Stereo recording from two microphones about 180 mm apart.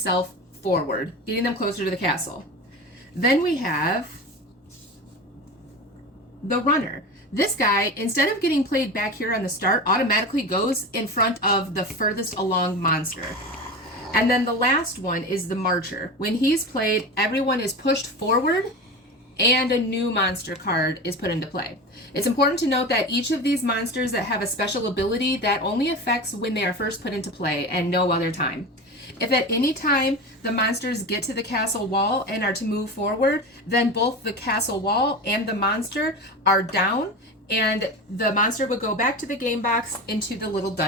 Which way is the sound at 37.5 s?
70° left (ahead or behind).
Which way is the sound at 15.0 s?
50° left (ahead or behind).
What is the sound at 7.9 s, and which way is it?
A woman's voice, 55° left (ahead or behind).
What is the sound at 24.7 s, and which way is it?
A woman's voice, 65° left (ahead or behind).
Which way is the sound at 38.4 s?
45° left (ahead or behind).